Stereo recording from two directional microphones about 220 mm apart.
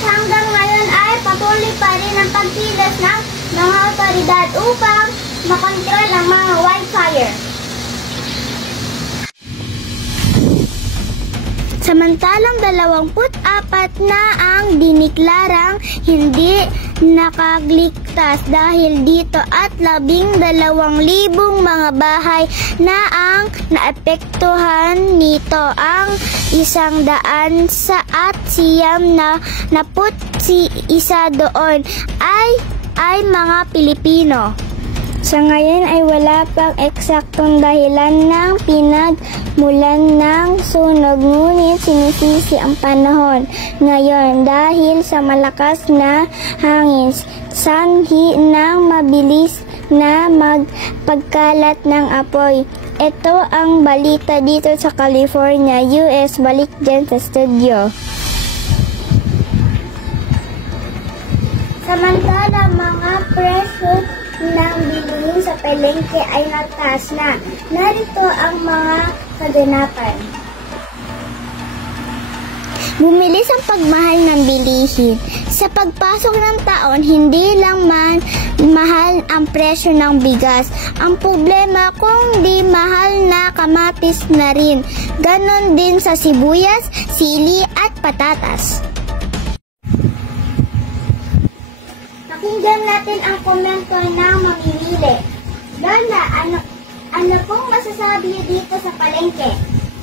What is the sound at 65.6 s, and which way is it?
A woman's voice, 10° left (ahead or behind).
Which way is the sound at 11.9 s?
50° right (ahead or behind).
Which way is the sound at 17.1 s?
45° right (ahead or behind).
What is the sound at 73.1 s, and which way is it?
A child's voice, 40° right (ahead or behind).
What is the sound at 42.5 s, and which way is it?
Speech, 35° right (ahead or behind).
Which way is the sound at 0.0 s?
Centre (ahead or behind).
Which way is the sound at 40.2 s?
40° right (ahead or behind).